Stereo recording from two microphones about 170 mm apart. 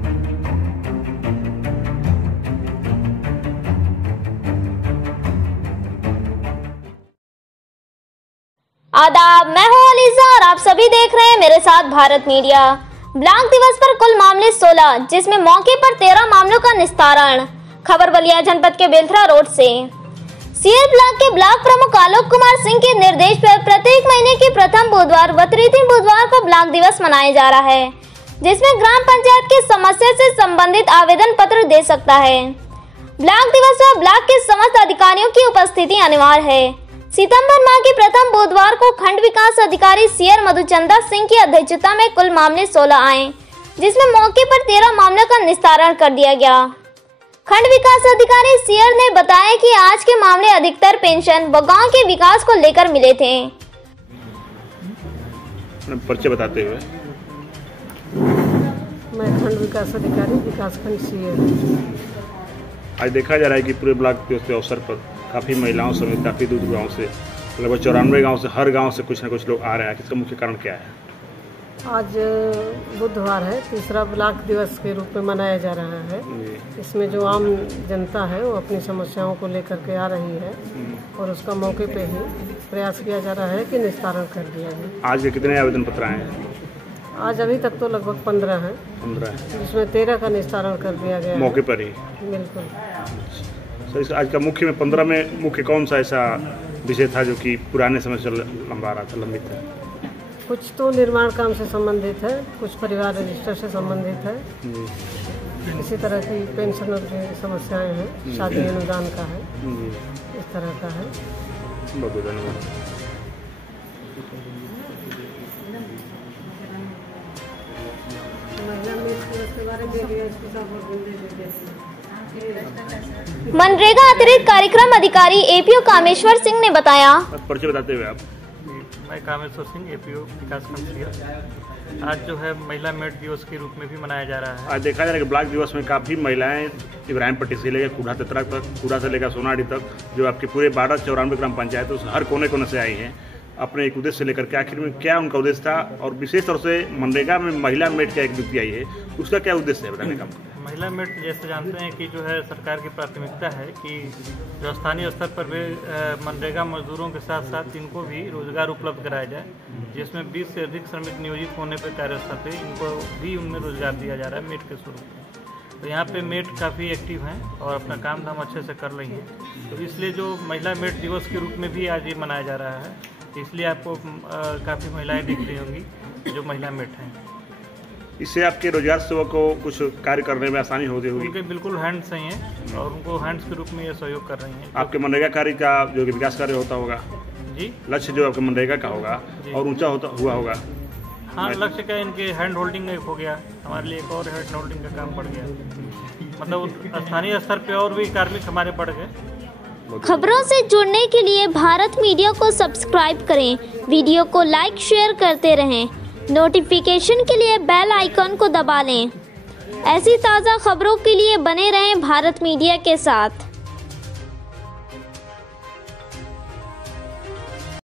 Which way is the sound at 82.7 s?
5° right (ahead or behind).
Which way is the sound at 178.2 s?
Centre (ahead or behind).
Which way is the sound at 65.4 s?
Centre (ahead or behind).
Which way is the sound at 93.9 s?
Centre (ahead or behind).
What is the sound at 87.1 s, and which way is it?
Speech, 5° right (ahead or behind).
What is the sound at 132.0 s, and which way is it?
Speech, centre (ahead or behind).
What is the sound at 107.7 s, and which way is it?
Speech, 10° right (ahead or behind).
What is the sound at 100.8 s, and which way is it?
Speech, 10° right (ahead or behind).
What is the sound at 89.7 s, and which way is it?
A man's voice, 10° right (ahead or behind).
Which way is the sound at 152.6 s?
5° right (ahead or behind).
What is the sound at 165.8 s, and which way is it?
A man's voice, 5° right (ahead or behind).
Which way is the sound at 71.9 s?
20° right (ahead or behind).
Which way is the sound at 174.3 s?
Centre (ahead or behind).